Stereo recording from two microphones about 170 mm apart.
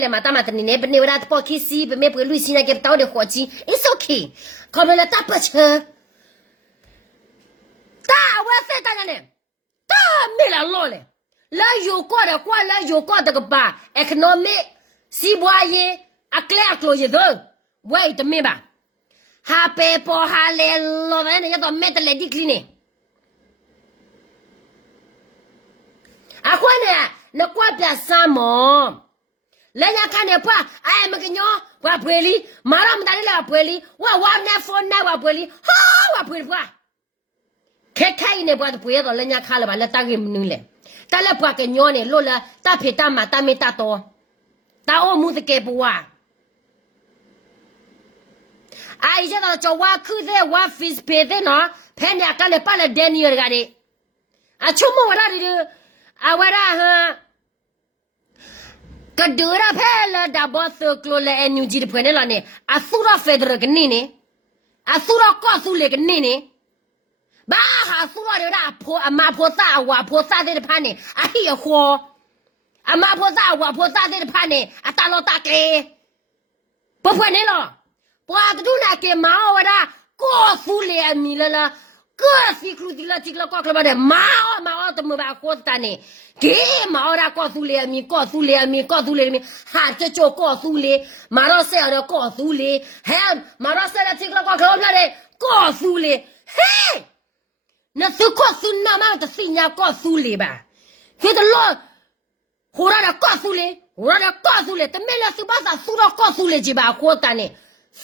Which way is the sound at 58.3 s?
15° left (ahead or behind).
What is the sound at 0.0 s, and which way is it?
A woman's voice, 15° left (ahead or behind).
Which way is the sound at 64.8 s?
20° left (ahead or behind).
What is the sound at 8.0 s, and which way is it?
A woman's voice, 15° left (ahead or behind).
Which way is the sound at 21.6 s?
20° left (ahead or behind).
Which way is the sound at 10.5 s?
10° left (ahead or behind).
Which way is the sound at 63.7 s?
5° left (ahead or behind).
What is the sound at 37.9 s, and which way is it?
A woman's voice, 15° left (ahead or behind).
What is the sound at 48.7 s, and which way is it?
A woman's voice, 15° left (ahead or behind).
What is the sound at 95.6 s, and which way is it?
A woman's voice, 5° left (ahead or behind).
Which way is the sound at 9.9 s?
20° left (ahead or behind).